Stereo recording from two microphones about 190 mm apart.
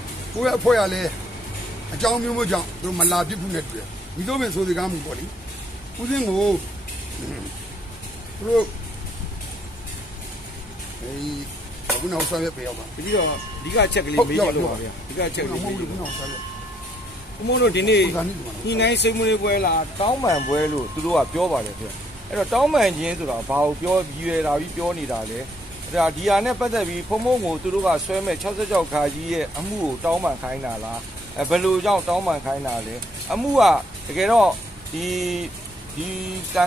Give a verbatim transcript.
ကိုယ့်ရဲ့အဖွဲ့ကလည်းအကြောင်းမျိုးမျိုးကြောင့်သူမလာပြစ်ဘူးနဲ့တွေ့မိတို့ပင်ဆိုစကားမှုပေါ့လေဦးစင်းကိုသူတို့အေးခုနောက်ဆက်ရပြအောင်ပါပြီးတော့အဓိကချက်ကလေးမေးရလို့ပါဗျာအဓိကချက်ကလေးမေးလို့နောက်ဆက်ရဘုံတို့ဒီနေ့ညီနိုင်စိတ်မွေးပွဲလားတောင်းပန်ပွဲလို့သူတို့ကပြောပါတယ်ဗျအဲ့တော့တောင်းပန်ခြင်းဆိုတာဘာကိုပြောပြီးရတာပြီးပြောနေတာလဲဒါဒီဟာနဲ့ပတ်သက်ပြီးဖုံဖုံကိုသူတို့ကဆွဲမဲ့၆၆ခါကြီးရဲ့အမှုကိုတောင်းပန်ခိုင်းတာလားအဲဘယ်လိုကြောင့်တောင်းပန်ခိုင်းတာလဲအမှုကတကယ်တော့ဒီဒီ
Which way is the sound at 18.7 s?
65° left (ahead or behind).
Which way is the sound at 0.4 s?
Centre (ahead or behind).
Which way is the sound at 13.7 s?
65° left (ahead or behind).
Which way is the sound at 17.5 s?
65° left (ahead or behind).